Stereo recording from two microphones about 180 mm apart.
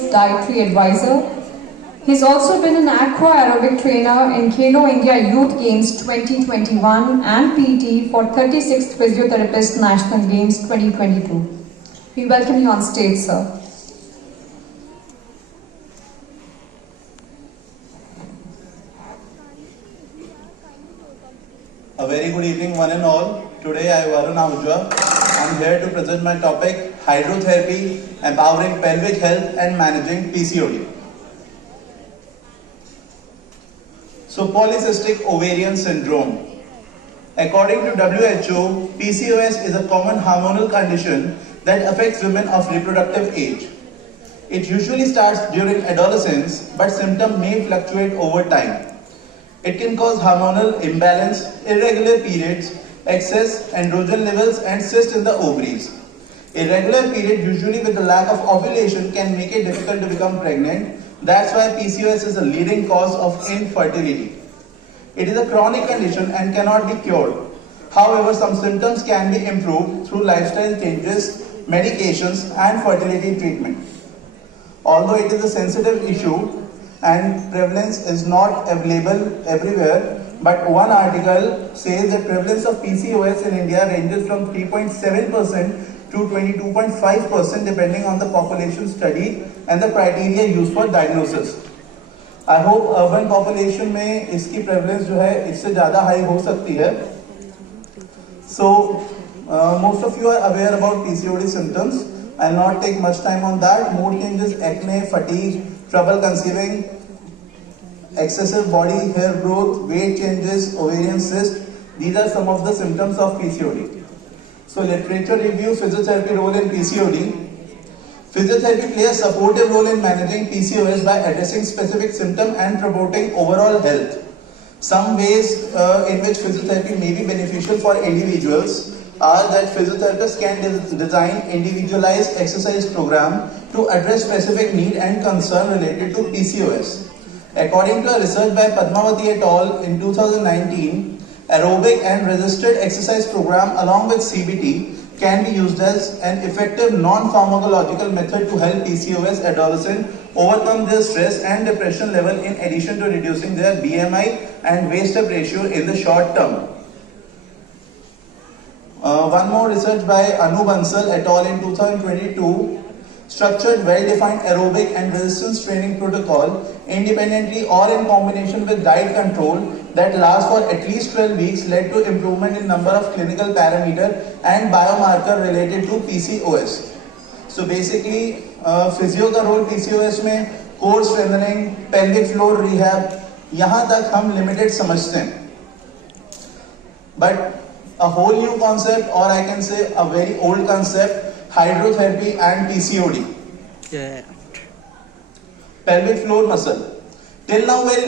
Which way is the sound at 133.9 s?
30° left (ahead or behind).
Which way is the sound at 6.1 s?
20° left (ahead or behind).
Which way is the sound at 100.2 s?
30° left (ahead or behind).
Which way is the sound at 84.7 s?
45° left (ahead or behind).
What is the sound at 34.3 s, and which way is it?
Speech, 30° left (ahead or behind).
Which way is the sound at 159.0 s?
30° left (ahead or behind).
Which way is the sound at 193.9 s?
15° left (ahead or behind).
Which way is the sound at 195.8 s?
30° left (ahead or behind).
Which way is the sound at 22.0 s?
30° left (ahead or behind).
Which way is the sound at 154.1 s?
55° left (ahead or behind).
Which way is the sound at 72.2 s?
35° left (ahead or behind).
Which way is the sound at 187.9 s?
25° left (ahead or behind).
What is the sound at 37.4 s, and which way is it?
A man's voice, 45° left (ahead or behind).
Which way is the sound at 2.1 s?
30° left (ahead or behind).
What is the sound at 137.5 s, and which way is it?
A man's voice, 30° left (ahead or behind).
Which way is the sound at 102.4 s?
25° left (ahead or behind).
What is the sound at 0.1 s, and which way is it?
A woman's voice, 25° left (ahead or behind).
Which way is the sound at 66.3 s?
30° left (ahead or behind).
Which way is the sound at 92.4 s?
30° left (ahead or behind).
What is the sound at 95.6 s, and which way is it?
A man's voice, 30° left (ahead or behind).